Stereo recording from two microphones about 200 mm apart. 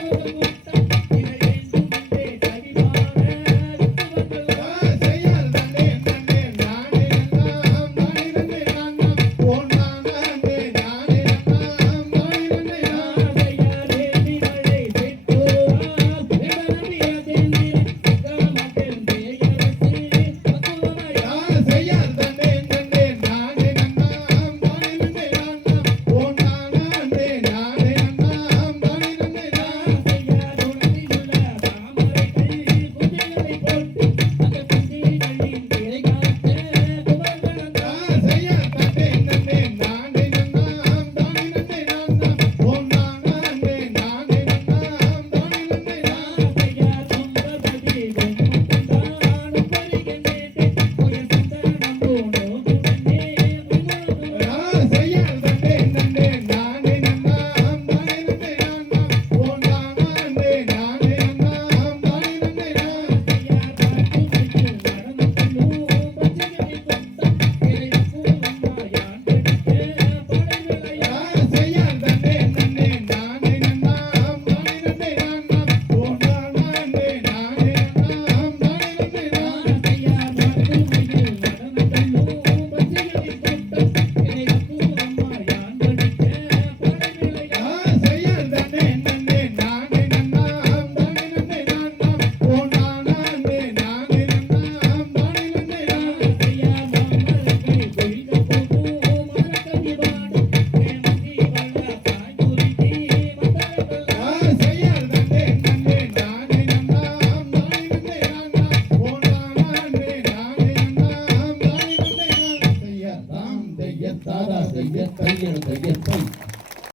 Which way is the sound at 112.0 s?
55° right (ahead or behind).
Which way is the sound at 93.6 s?
60° right (ahead or behind).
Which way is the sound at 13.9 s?
55° right (ahead or behind).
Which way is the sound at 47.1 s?
55° right (ahead or behind).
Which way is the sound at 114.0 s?
55° right (ahead or behind).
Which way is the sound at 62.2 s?
55° right (ahead or behind).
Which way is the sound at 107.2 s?
55° right (ahead or behind).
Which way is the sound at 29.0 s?
55° right (ahead or behind).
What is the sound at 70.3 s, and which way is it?
Music, 55° right (ahead or behind).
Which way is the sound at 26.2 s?
55° right (ahead or behind).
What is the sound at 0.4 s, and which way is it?
Music, 55° right (ahead or behind).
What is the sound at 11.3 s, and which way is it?
Tabla, 60° right (ahead or behind).